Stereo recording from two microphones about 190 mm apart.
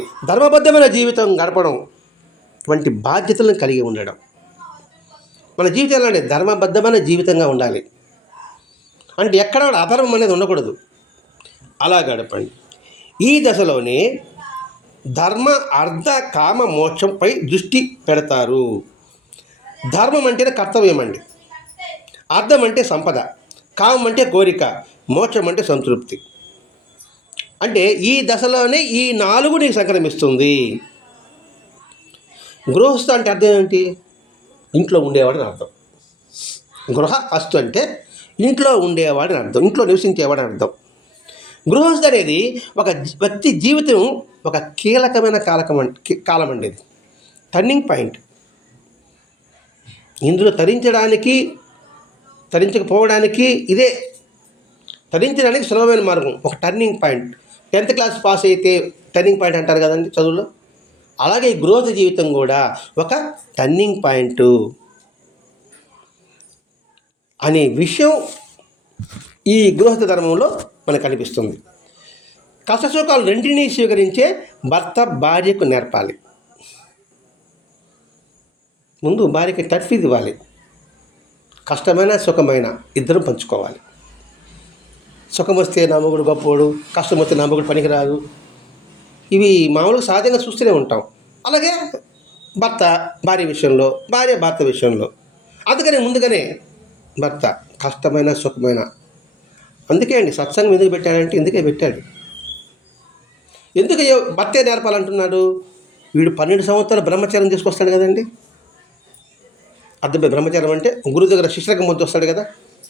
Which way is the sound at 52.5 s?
35° left (ahead or behind).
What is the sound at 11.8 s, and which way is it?
Speech, 35° left (ahead or behind).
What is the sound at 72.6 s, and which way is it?
Speech, 35° left (ahead or behind).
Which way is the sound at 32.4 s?
30° left (ahead or behind).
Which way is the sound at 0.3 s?
30° left (ahead or behind).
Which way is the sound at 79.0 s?
30° left (ahead or behind).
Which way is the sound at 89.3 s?
35° left (ahead or behind).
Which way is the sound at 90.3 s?
35° left (ahead or behind).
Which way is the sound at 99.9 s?
35° left (ahead or behind).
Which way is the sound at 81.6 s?
30° left (ahead or behind).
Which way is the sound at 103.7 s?
35° left (ahead or behind).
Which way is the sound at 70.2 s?
35° left (ahead or behind).